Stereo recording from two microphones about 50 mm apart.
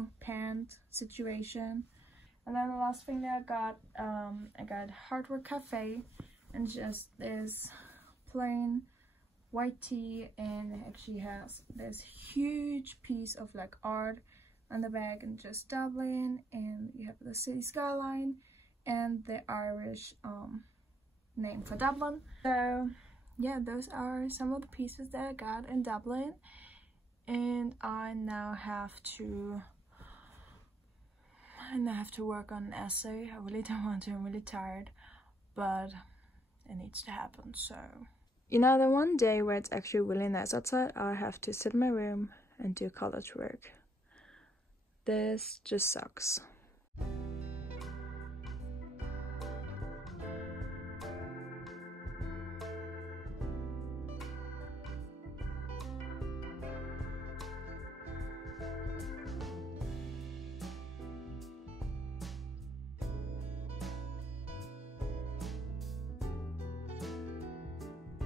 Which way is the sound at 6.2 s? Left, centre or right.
Right.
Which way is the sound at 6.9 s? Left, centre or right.
Right.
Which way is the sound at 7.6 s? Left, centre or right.
Right.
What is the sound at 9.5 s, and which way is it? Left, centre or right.
Speech, centre.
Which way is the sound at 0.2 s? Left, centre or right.
Right.